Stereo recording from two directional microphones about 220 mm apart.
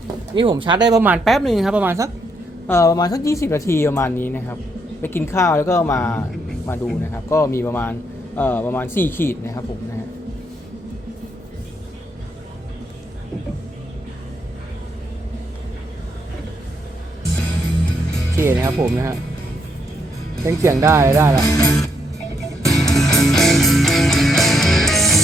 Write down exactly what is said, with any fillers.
นี่ผมชาร์จได้ประมาณแป๊บนึงครับประมาณสักเอ่อประมาณสักยี่สิบนาทีประมาณนี้นะครับไปกินข้าวแล้วก็มามาดูนะครับก็มีประมาณเอ่อประมาณสี่ขีดนะครับผมนะฮะโอเคนะครับผมนะฮะเสียงได้ได้ละ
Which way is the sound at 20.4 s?
10° right (ahead or behind).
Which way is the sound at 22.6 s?
Centre (ahead or behind).